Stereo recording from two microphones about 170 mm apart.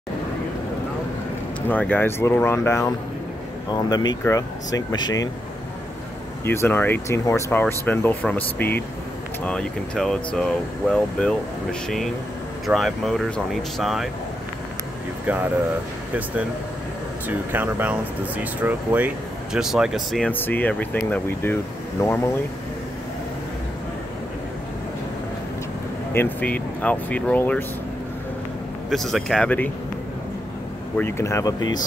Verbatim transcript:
Alright guys, little rundown on the Micra sink machine. Using our eighteen horsepower spindle from a Speed. Uh, you can tell it's a well-built machine. Drive motors on each side. You've got a piston to counterbalance the Z-stroke weight. Just like a C N C, everything that we do normally. In-feed, out-feed rollers. This is a cavity where you can have a piece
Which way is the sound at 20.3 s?
10° left (ahead or behind).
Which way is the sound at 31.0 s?
15° left (ahead or behind).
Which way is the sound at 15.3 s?
10° right (ahead or behind).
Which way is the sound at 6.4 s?
15° left (ahead or behind).